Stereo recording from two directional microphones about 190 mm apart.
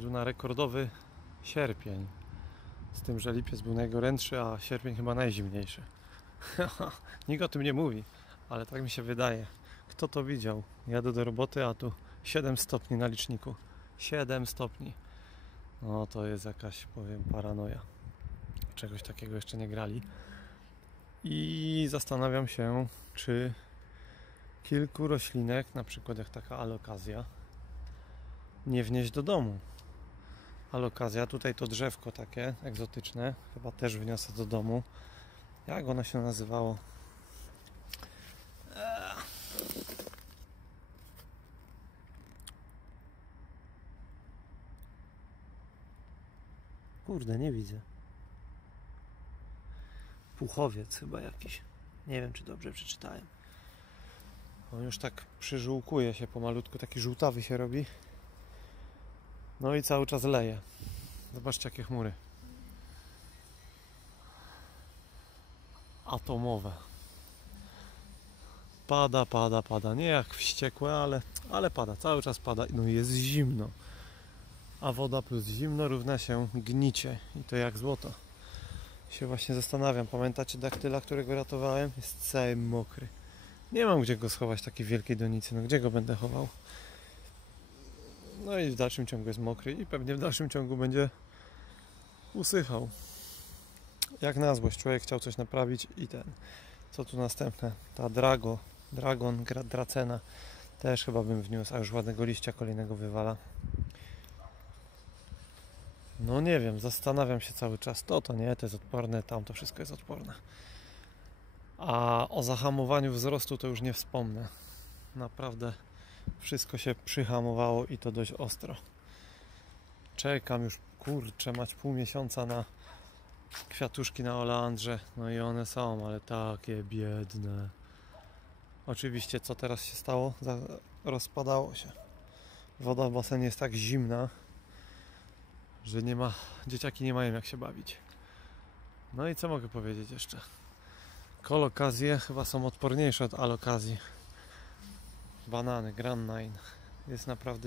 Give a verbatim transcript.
Na rekordowy sierpień. Z tym, że lipiec był najgorętszy, a sierpień chyba najzimniejszy. Nikt o tym nie mówi, ale tak mi się wydaje. Kto to widział? Jadę do roboty, a tu siedem stopni na liczniku. siedem stopni. No to jest jakaś, powiem, paranoja. Czegoś takiego jeszcze nie grali. I zastanawiam się, czy kilku roślinek, na przykład jak taka alokazja, nie wnieść do domu. Alokazja, tutaj to drzewko takie egzotyczne, chyba też wniosę do domu. Jak ono się nazywało? Eee. Kurde, nie widzę. Puchowiec chyba jakiś. Nie wiem, czy dobrze przeczytałem. On już tak przyżółkuje się pomalutku, taki żółtawy się robi. No i cały czas leje. Zobaczcie, jakie chmury. Atomowe. Pada, pada, pada. Nie jak wściekłe, ale, ale pada. Cały czas pada. No i jest zimno. A woda plus zimno równa się gnicie. I to jak złoto. Się właśnie zastanawiam. Pamiętacie daktyla, którego ratowałem? Jest cały mokry. Nie mam gdzie go schować, takiej wielkiej donicy. No gdzie go będę chował? No i w dalszym ciągu jest mokry i pewnie w dalszym ciągu będzie usychał. Jak na złość, człowiek chciał coś naprawić i ten. Co tu następne? Ta Drago, Dragon, Dracena. Też chyba bym wniósł, a już ładnego liścia kolejnego wywala. No nie wiem, zastanawiam się cały czas. To to nie, to jest odporne, tam to wszystko jest odporne. A o zahamowaniu wzrostu to już nie wspomnę. Naprawdę wszystko się przyhamowało i to dość ostro. Czekam już, kurczę, mać pół miesiąca na kwiatuszki na oleandrze. No i one są, ale takie biedne. Oczywiście, co teraz się stało? Rozpadało się. Woda w basenie jest tak zimna, że nie ma, dzieciaki nie mają jak się bawić. No i co mogę powiedzieć jeszcze? Kolokazje chyba są odporniejsze od alokazji. Banany, Grand Nine. Jest naprawdę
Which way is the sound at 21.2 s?
10° right (ahead or behind).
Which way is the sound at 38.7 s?
5° right (ahead or behind).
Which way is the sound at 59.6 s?
10° left (ahead or behind).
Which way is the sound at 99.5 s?
5° right (ahead or behind).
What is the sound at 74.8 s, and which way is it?
Speech, 15° right (ahead or behind).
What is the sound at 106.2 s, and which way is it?
Speech, 5° left (ahead or behind).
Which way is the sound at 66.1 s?
10° right (ahead or behind).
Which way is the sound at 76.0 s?
15° left (ahead or behind).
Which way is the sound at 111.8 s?
5° right (ahead or behind).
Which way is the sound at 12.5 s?
20° left (ahead or behind).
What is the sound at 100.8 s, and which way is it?
Speech, 5° left (ahead or behind).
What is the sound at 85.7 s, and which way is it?
Speech, 25° left (ahead or behind).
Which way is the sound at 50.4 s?
10° left (ahead or behind).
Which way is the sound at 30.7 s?
Centre (ahead or behind).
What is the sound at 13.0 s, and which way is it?
Speech, 5° left (ahead or behind).